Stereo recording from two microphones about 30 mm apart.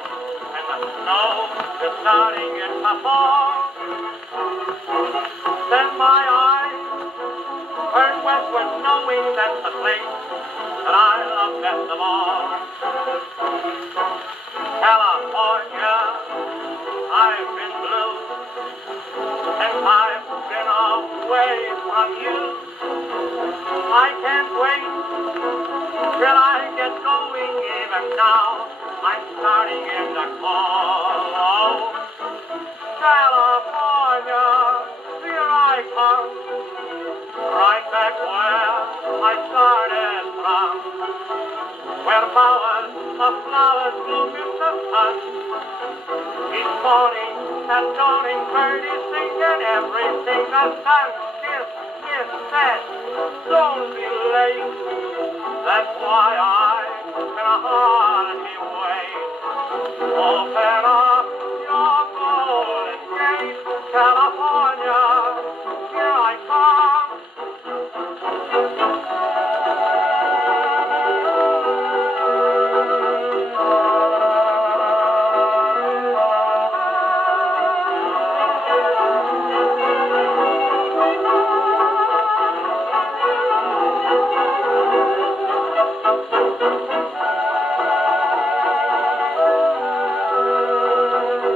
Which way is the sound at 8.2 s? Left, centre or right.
Centre.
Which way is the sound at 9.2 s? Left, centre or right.
Right.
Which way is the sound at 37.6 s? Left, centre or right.
Right.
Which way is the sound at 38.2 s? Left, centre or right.
Right.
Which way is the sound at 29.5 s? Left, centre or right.
Right.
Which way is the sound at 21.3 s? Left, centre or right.
Right.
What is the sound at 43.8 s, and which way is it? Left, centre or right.
Music, right.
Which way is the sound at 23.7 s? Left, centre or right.
Right.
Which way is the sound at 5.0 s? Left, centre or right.
Right.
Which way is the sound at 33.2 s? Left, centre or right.
Centre.